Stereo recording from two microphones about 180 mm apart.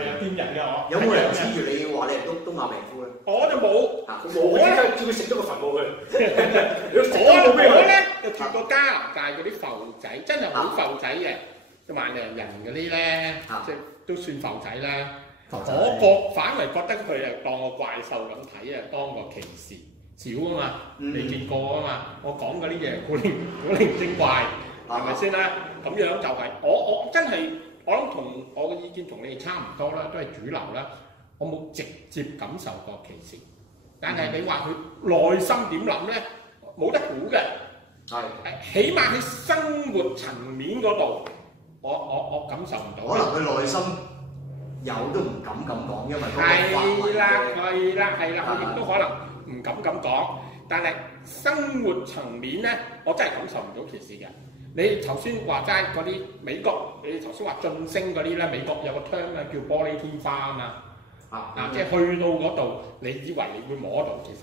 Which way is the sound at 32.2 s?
70° right (ahead or behind).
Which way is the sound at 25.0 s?
70° right (ahead or behind).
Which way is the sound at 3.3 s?
65° right (ahead or behind).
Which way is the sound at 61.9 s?
70° right (ahead or behind).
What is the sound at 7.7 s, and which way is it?
A woman's voice, 65° right (ahead or behind).